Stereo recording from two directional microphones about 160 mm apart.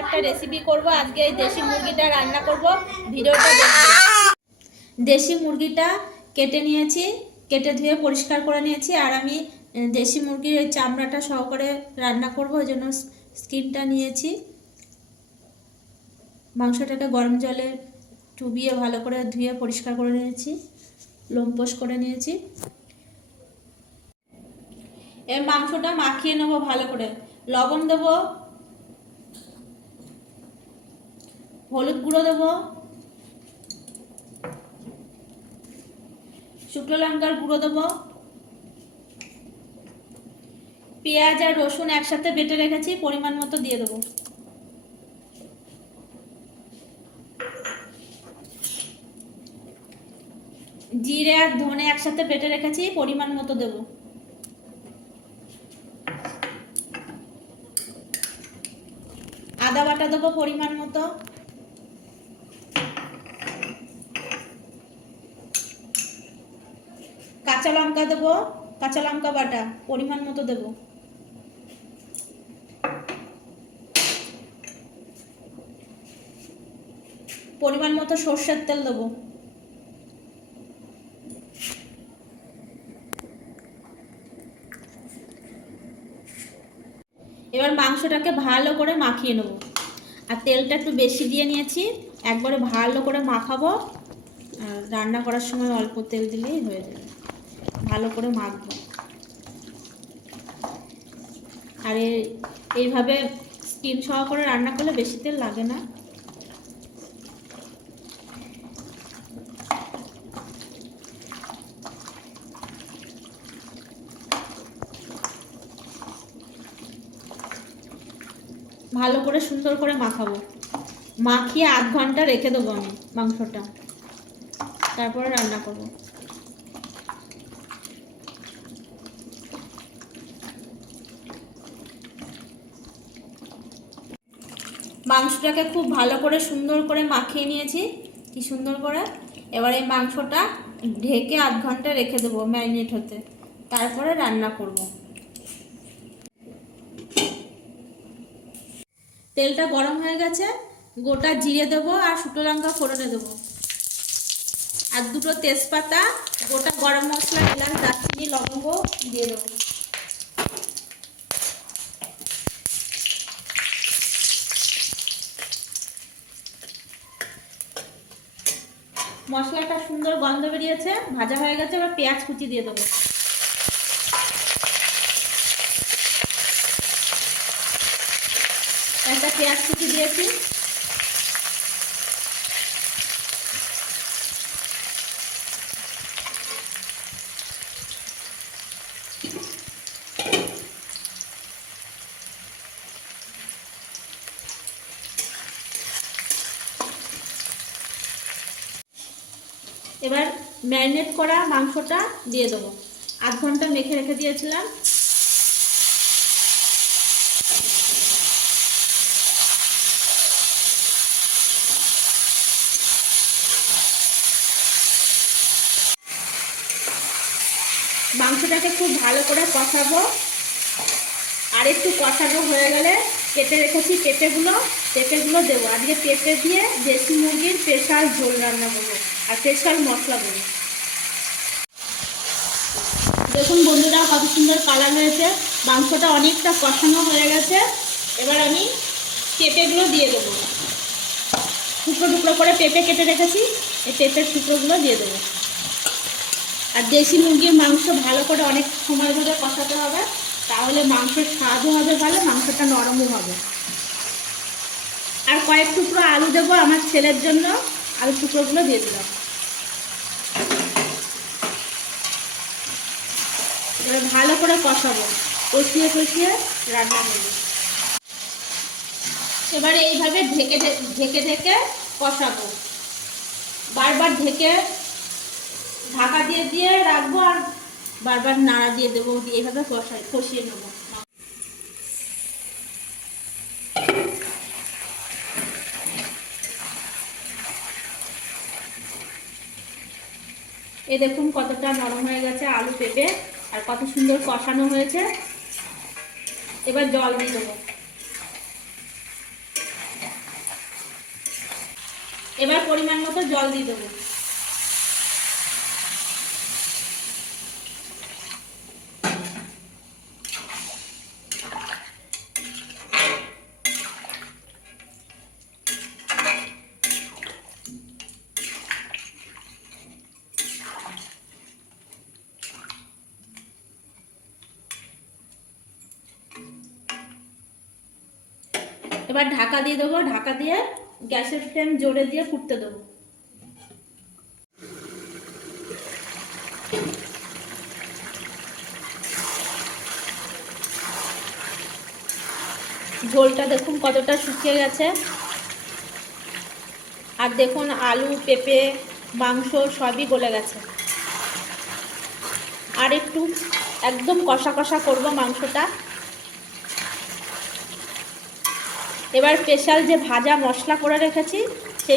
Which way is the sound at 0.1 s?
55° right (ahead or behind).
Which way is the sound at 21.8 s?
70° left (ahead or behind).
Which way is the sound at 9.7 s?
70° left (ahead or behind).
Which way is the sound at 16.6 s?
80° left.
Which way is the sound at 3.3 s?
Centre (ahead or behind).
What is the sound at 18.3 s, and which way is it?
A woman's voice, 75° left (ahead or behind).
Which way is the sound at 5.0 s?
55° left (ahead or behind).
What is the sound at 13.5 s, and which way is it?
A woman's voice, 75° left (ahead or behind).